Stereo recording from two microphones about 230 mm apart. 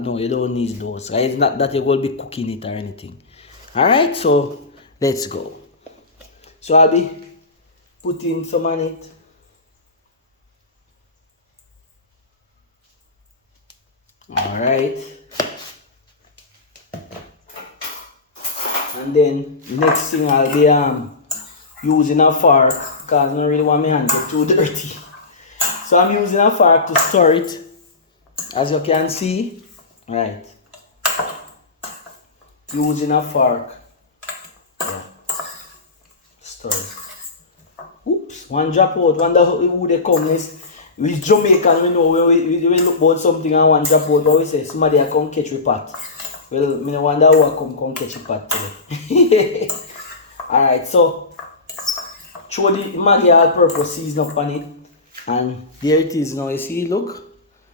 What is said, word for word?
No, you don't need those. It's not that you're going to be cooking it or anything. Alright, so let's go. So I'll be putting some on it. Alright. And then next thing I'll be um using a fork because I don't really want my hand to get too dirty. So I'm using a fork to stir it, as you can see. Right. Using a fork. Yeah. Stir it. Oops, one drop out. Wonder who they come is. We Jamaican, we know when we, we, we look about something and one drop out, but we say somebody a come catch a pot. Well, I wonder who I come come catch a pot today. Alright, so throw the Maggi all purpose season up on it. And there it is now, you see, look.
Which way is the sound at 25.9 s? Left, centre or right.
Left.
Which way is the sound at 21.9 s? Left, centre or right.
Left.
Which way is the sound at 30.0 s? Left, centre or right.
Left.